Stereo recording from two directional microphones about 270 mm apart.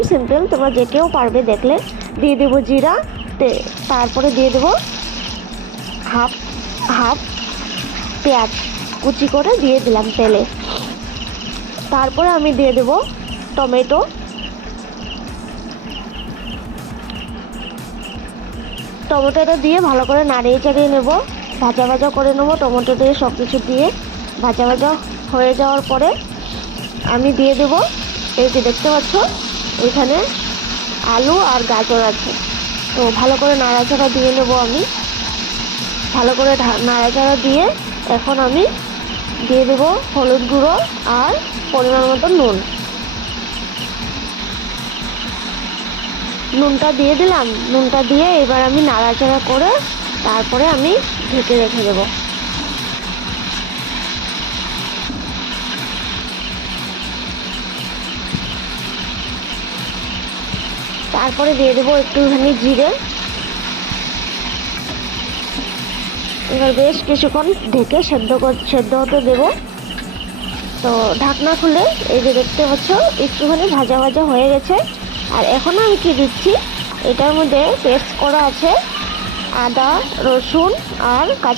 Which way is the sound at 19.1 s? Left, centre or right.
Right.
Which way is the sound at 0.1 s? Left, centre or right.
Right.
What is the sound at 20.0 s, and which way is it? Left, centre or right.
Speech, right.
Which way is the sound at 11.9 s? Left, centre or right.
Right.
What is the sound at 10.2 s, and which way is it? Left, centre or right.
Speech, right.